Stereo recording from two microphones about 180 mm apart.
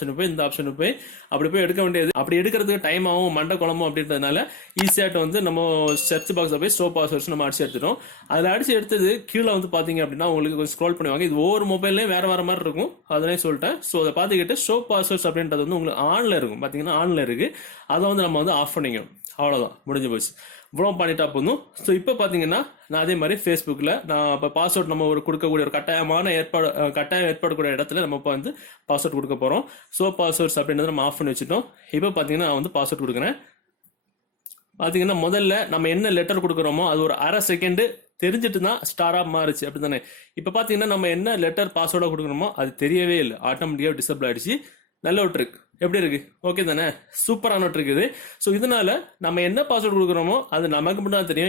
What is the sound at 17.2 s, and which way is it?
Speech, 50° left (ahead or behind).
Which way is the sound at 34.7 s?
50° left (ahead or behind).